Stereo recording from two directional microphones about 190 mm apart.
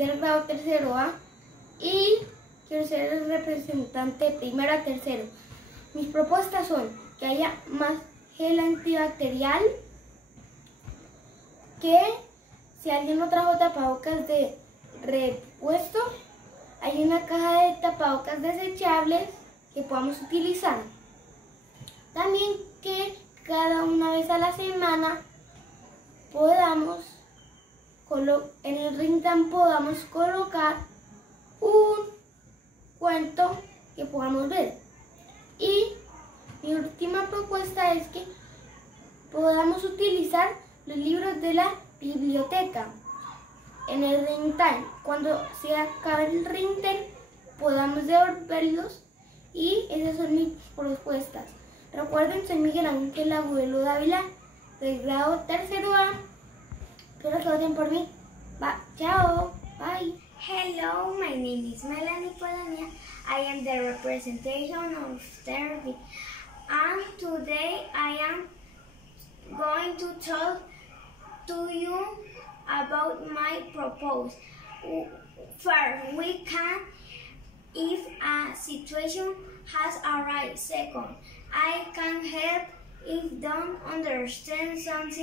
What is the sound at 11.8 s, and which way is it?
Speech, 15° right (ahead or behind).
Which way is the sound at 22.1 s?
15° right (ahead or behind).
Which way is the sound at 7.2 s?
15° right (ahead or behind).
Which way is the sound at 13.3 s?
15° right (ahead or behind).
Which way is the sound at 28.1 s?
15° right (ahead or behind).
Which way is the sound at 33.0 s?
15° right (ahead or behind).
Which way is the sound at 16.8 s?
15° right (ahead or behind).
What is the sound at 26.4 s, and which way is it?
A child's voice, 15° right (ahead or behind).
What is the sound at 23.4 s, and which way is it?
A child's voice, 15° right (ahead or behind).